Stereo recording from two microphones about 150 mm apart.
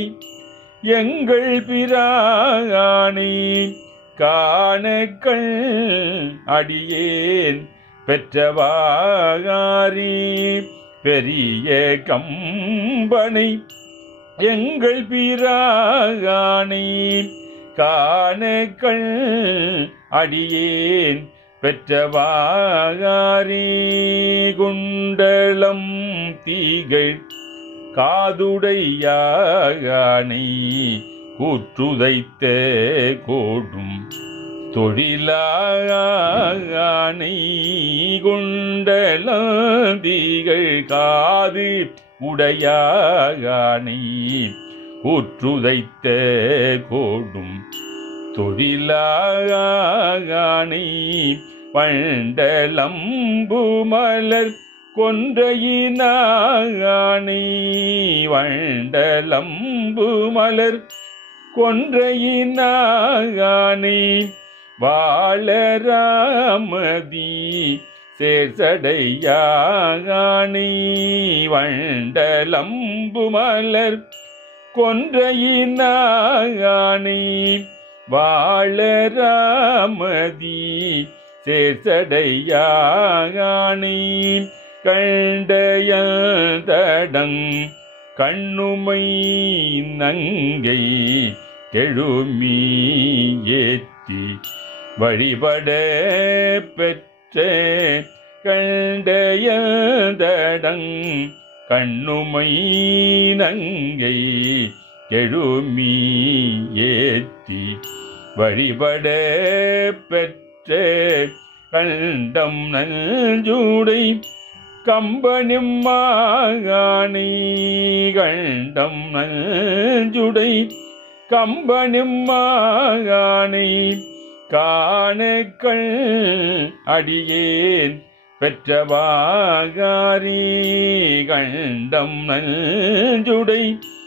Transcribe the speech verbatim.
எங்கள் பிரானை காணக்கள் அடியேன் பெற்றவாரி பெரிய கம்பனை எங்கள் பிரானை காணக்கள் அடியேன் பெற்றவாரி குண்டலம் தீகள் காதுடையானை கூற்றுதைத்த கோடும் தொழிலானை குண்டலந்தீகள் காது உடையானை கூற்றுதைத்த கோடும் தொழிலானை வண்டலம்பு மலர் கொன்றையினானை வண்டலம்பு மலர் கொன்றையினானை வாழராமதி சேர்சடையானை வண்டலம்பு மலர் கொன்றையினானை வாழராமதி சேர்சடையானை கண்டயதடங் கண்ணுமை நங்கை கெழுமி ஏத்தி வழிபட பெற்ற கண்டயதடங் கண்ணுமை நங்கை கெழுமி ஏத்தி வழிபட பெற்ற கண்டம் நஞ்சூடை கம்பனிம் மாகாணி கண்டம் நஞ்சுடை கம்பனிம் மாகாணி காணக்கள் அடியேன் பெற்றவாரி கண்டம் நஞ்சுடை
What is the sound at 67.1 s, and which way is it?
Mantra, 20° right (ahead or behind).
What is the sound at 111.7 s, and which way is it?
Mantra, 20° right (ahead or behind).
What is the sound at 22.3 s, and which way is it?
Mantra, 20° right (ahead or behind).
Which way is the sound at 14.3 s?
20° right (ahead or behind).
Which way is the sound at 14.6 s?
15° right (ahead or behind).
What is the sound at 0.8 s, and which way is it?
Mantra, 15° right (ahead or behind).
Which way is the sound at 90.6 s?
20° right (ahead or behind).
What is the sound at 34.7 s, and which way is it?
Music, 20° right (ahead or behind).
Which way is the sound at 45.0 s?
20° right (ahead or behind).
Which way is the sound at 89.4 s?
20° right (ahead or behind).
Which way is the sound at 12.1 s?
10° right (ahead or behind).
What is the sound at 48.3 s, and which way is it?
Music, 20° right (ahead or behind).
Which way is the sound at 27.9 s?
20° right (ahead or behind).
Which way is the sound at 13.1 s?
20° right (ahead or behind).